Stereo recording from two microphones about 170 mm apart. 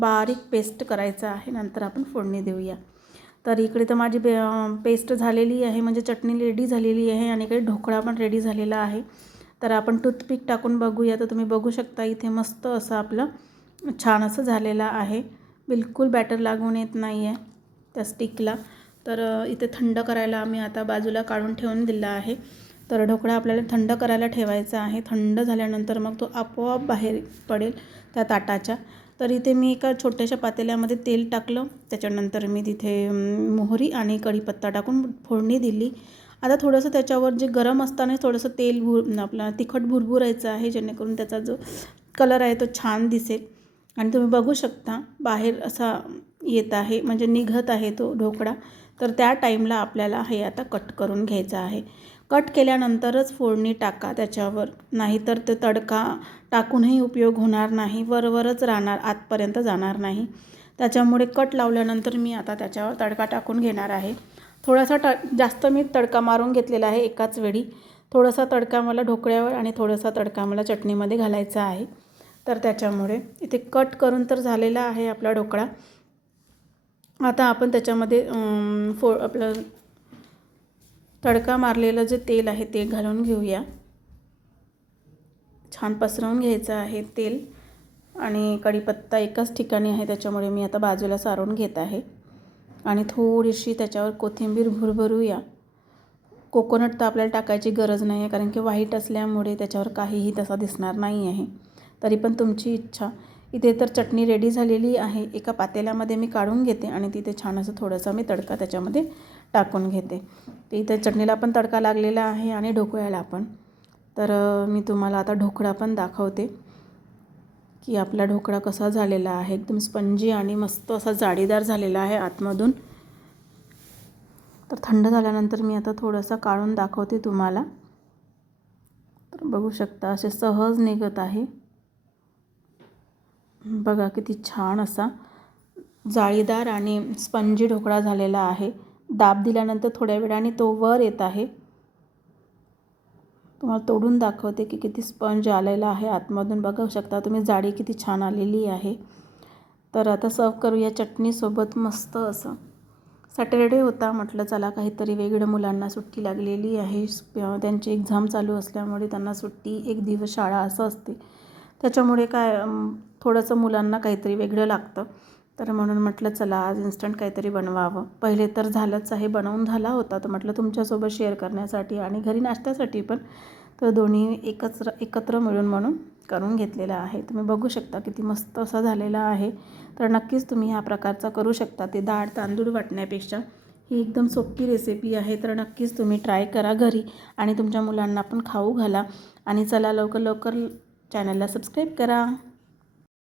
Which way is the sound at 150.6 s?
30° right (ahead or behind).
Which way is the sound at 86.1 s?
Centre (ahead or behind).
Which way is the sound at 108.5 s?
25° left (ahead or behind).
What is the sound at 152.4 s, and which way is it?
A woman's voice, 5° right (ahead or behind).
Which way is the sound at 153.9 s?
40° right (ahead or behind).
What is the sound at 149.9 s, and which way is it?
A woman's voice, 30° right (ahead or behind).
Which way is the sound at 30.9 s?
40° left (ahead or behind).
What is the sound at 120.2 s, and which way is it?
A woman's voice, 5° left (ahead or behind).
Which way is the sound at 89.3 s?
30° left (ahead or behind).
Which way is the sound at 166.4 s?
35° right (ahead or behind).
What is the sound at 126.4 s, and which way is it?
A woman's voice, 40° right (ahead or behind).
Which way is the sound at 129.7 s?
15° left (ahead or behind).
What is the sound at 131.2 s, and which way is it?
Speech, 45° right (ahead or behind).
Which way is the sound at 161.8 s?
40° right (ahead or behind).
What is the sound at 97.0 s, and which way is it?
A woman's voice, 25° left (ahead or behind).